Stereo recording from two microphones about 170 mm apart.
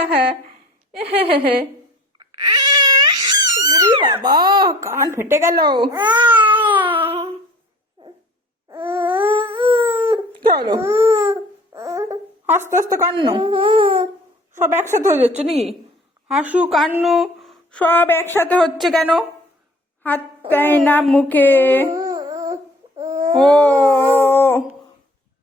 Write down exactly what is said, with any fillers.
হ্যাঁ বাবা কান ফেটে গেল। চলো আস্তে আস্তে কান্নো সব একসাথে হয়ে যাচ্ছে নাকি? হাসু কান্নু সব একসাথে হচ্ছে কেন? হাত দেয় না মুখে। ও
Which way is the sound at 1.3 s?
60° right (ahead or behind).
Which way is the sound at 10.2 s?
30° right (ahead or behind).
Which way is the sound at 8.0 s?
25° right (ahead or behind).